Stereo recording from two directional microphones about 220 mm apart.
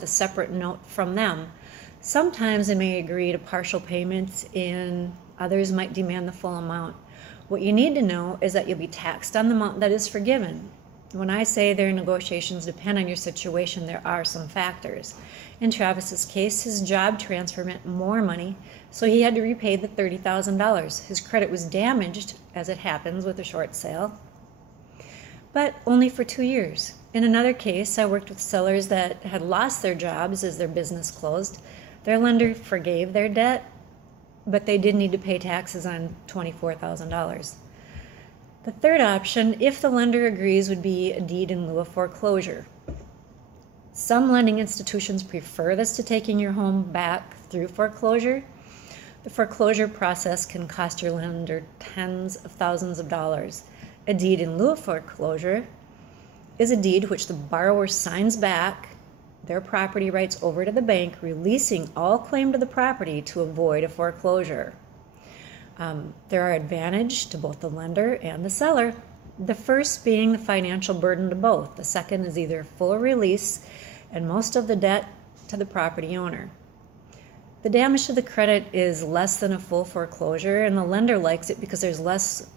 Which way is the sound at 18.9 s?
10° right (ahead or behind).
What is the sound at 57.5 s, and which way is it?
A woman's voice, 30° right (ahead or behind).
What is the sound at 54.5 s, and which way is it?
Speech, 30° right (ahead or behind).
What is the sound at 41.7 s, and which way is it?
Speech, 30° right (ahead or behind).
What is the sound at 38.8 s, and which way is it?
Speech, 10° right (ahead or behind).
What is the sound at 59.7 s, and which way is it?
A woman's voice, 10° right (ahead or behind).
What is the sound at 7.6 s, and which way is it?
A woman's voice, 10° right (ahead or behind).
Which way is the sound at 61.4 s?
10° right (ahead or behind).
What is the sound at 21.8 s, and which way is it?
Speech, 10° right (ahead or behind).